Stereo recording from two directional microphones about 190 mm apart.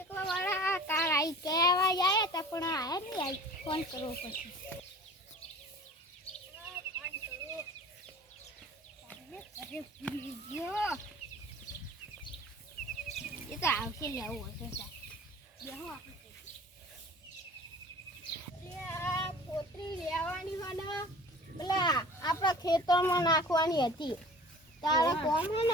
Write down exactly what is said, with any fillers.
વાળા કાલ આઈ કેવા આયા તા પણ આયા નહીં આઈ ફોન કરવો પછી અરે ભૂલી ગયો એ તો આવશે લેવું હશે સા બેહો આપણે આ પોતરી લેવાની હોય ને પેલા આપણા ખેતરમાં નાખવાની હતી તારે કોમ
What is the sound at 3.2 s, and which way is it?
Speech, 25° left (ahead or behind).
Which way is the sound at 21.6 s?
20° left (ahead or behind).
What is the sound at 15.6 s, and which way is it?
Speech, 10° left (ahead or behind).